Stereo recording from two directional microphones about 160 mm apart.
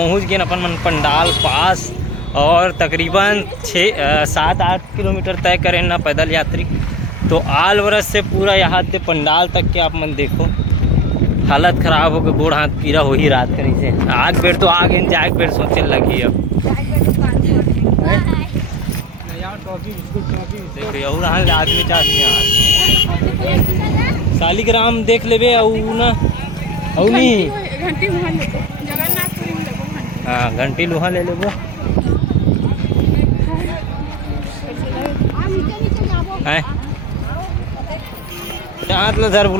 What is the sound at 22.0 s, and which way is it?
Speech, 60° left (ahead or behind).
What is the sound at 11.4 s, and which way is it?
Speech, centre (ahead or behind).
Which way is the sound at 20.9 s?
5° left (ahead or behind).